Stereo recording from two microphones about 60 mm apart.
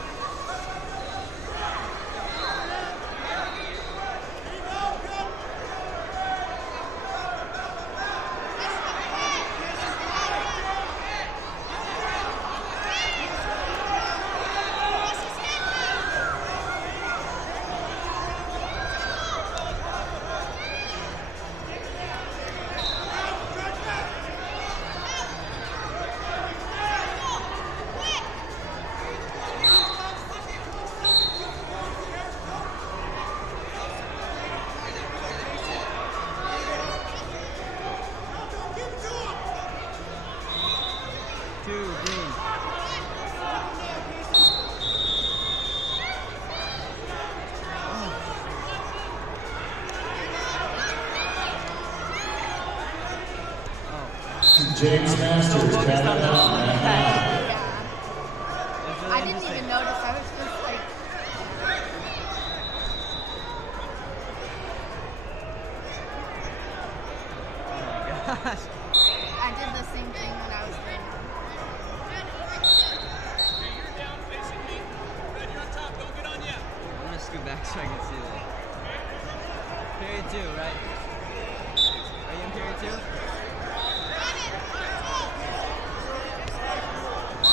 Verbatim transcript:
James Masters, Canada. I didn't even notice. I was just like. Oh my gosh. I did the same thing when I was there. You're down facing me. Good, you're on top. Don't get on yet. I'm gonna scoot back so I can see that. Period two, right? Are you in period two?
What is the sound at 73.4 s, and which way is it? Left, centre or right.
Basketball bounce, left.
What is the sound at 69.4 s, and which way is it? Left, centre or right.
Basketball bounce, right.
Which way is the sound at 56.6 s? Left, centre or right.
Centre.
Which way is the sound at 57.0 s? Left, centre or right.
Centre.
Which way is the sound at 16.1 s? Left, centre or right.
Right.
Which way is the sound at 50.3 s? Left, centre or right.
Centre.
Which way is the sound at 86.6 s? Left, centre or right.
Left.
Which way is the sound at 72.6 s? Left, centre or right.
Right.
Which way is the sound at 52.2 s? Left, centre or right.
Right.